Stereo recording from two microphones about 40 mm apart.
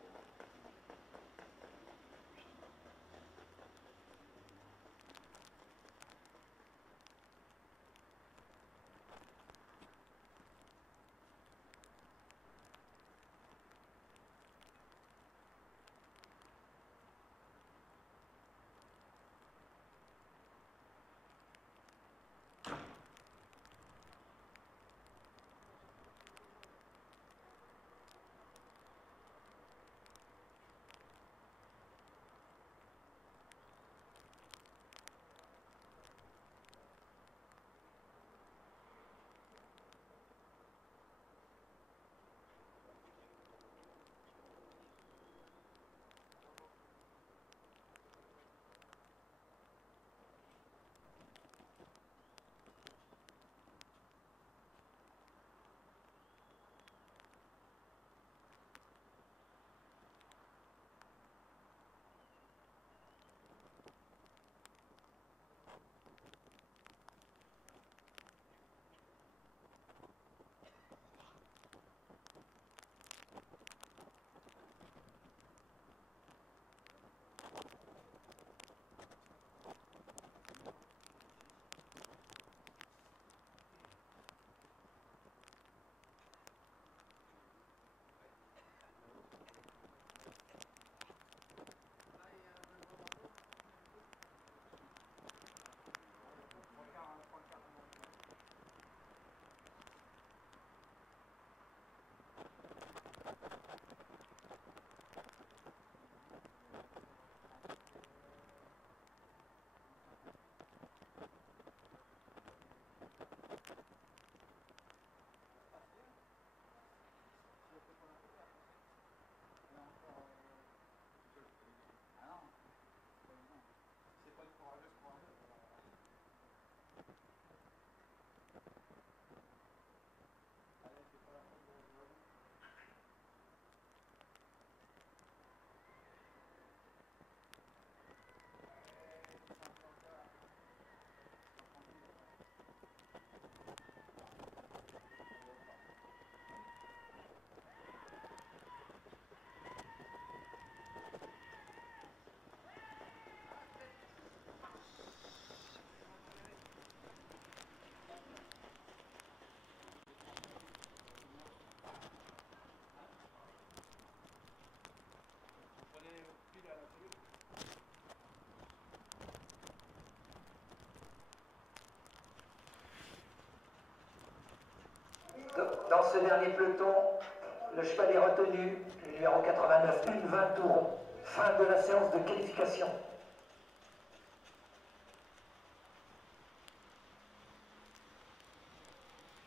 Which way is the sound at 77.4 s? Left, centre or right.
Centre.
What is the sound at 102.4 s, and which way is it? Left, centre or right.
Biting, right.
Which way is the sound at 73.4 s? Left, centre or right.
Centre.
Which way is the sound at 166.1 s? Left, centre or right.
Centre.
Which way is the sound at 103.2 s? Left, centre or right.
Right.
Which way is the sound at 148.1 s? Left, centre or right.
Centre.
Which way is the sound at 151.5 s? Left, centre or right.
Centre.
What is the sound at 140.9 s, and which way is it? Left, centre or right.
Bird, centre.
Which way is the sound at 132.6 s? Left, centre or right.
Centre.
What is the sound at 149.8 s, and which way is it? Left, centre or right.
Vehicle, centre.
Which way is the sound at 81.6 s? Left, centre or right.
Centre.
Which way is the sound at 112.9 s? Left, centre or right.
Right.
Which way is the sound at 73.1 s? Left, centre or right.
Centre.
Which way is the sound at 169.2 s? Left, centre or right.
Centre.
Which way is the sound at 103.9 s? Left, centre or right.
Right.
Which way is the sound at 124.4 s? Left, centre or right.
Centre.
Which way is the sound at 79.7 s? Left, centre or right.
Centre.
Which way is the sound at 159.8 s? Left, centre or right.
Centre.